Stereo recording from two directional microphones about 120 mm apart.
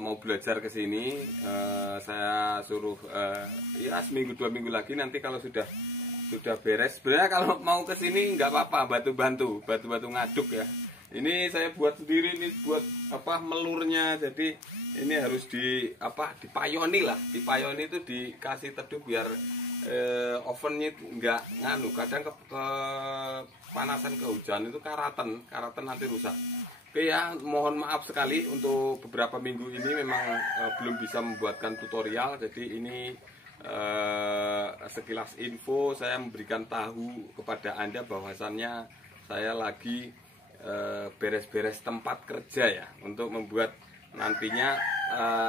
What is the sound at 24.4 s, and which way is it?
Speech, 10° right (ahead or behind).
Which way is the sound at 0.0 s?
15° right (ahead or behind).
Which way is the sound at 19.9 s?
10° right (ahead or behind).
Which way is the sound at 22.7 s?
5° right (ahead or behind).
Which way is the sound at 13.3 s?
40° right (ahead or behind).